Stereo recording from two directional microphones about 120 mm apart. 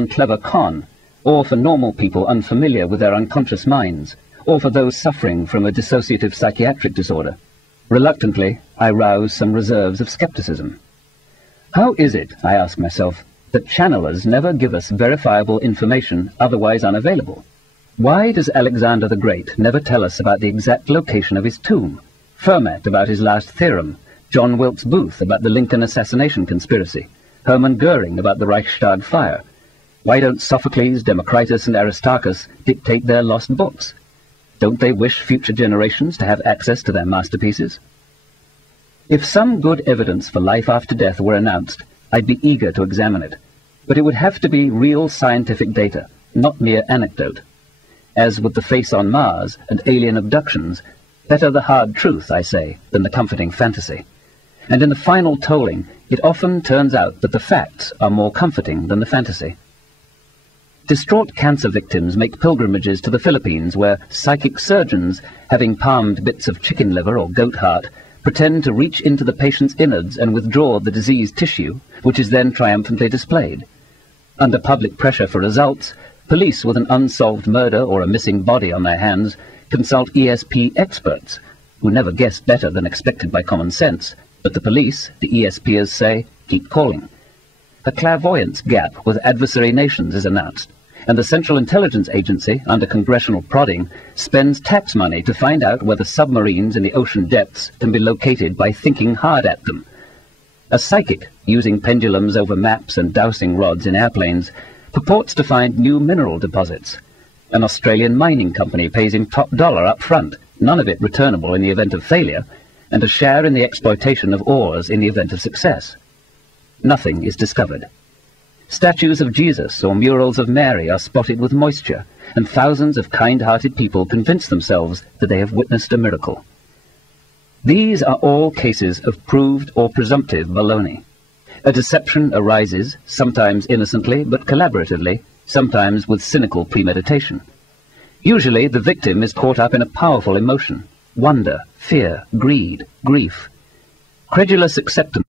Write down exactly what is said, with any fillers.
clever con, or for normal people unfamiliar with their unconscious minds, or for those suffering from a dissociative psychiatric disorder. Reluctantly, I rouse some reserves of skepticism. How is it, I ask myself, that channelers never give us verifiable information otherwise unavailable? Why does Alexander the Great never tell us about the exact location of his tomb, Fermat about his last theorem, John Wilkes Booth about the Lincoln assassination conspiracy, Hermann Goering about the Reichstag fire? Why don't Sophocles, Democritus, and Aristarchus dictate their lost books? Don't they wish future generations to have access to their masterpieces? If some good evidence for life after death were announced, I'd be eager to examine it, but it would have to be real scientific data, not mere anecdote. As with the face on Mars and alien abductions, better the hard truth, I say, than the comforting fantasy. And in the final tolling, it often turns out that the facts are more comforting than the fantasy. Distraught cancer victims make pilgrimages to the Philippines where psychic surgeons, having palmed bits of chicken liver or goat heart, pretend to reach into the patient's innards and withdraw the diseased tissue, which is then triumphantly displayed. Under public pressure for results, police with an unsolved murder or a missing body on their hands consult E S P experts, who never guess better than expected by common sense, but the police, the E S Pers say, keep calling. A clairvoyance gap with adversary nations is announced, and the Central Intelligence Agency, under congressional prodding, spends tax money to find out whether submarines in the ocean depths can be located by thinking hard at them. A psychic, using pendulums over maps and dowsing rods in airplanes, purports to find new mineral deposits. An Australian mining company pays him top dollar up front, none of it returnable in the event of failure, and a share in the exploitation of ores in the event of success. Nothing is discovered. Statues of Jesus or murals of Mary are spotted with moisture, and thousands of kind-hearted people convince themselves that they have witnessed a miracle. These are all cases of proved or presumptive baloney. A deception arises, sometimes innocently but collaboratively, sometimes with cynical premeditation. Usually the victim is caught up in a powerful emotion: wonder, fear, greed, grief. Credulous acceptance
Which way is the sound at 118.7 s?
30° left (ahead or behind).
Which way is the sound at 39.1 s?
30° left (ahead or behind).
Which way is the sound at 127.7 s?
25° left (ahead or behind).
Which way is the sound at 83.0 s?
25° left (ahead or behind).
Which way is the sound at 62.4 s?
25° left (ahead or behind).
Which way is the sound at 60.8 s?
30° left (ahead or behind).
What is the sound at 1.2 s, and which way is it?
Speech, 35° left (ahead or behind).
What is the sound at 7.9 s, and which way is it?
Speech, 25° left (ahead or behind).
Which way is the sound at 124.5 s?
30° left (ahead or behind).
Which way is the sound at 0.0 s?
30° left (ahead or behind).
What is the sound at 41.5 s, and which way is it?
Speech, 30° left (ahead or behind).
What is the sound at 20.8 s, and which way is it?
Speech, 25° left (ahead or behind).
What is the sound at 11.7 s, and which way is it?
Speech, 30° left (ahead or behind).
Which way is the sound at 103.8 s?
25° left (ahead or behind).